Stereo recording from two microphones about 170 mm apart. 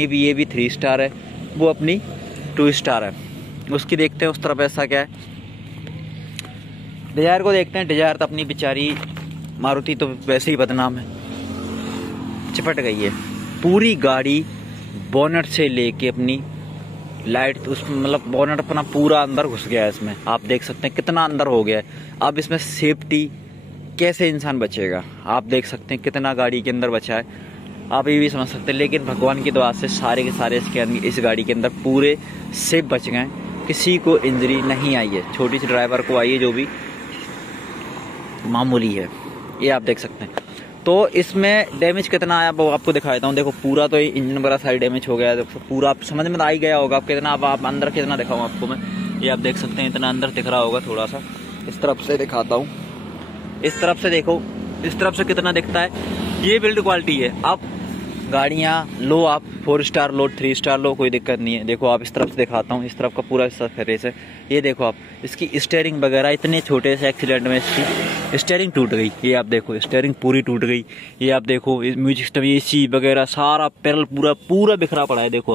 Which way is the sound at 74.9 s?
15° right (ahead or behind).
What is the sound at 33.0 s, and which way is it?
Speech, 20° left (ahead or behind).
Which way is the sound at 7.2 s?
10° left (ahead or behind).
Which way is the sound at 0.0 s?
10° left (ahead or behind).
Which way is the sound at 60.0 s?
25° left (ahead or behind).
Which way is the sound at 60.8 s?
10° left (ahead or behind).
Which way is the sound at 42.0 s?
15° left (ahead or behind).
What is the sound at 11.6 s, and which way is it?
Vehicle, 35° right (ahead or behind).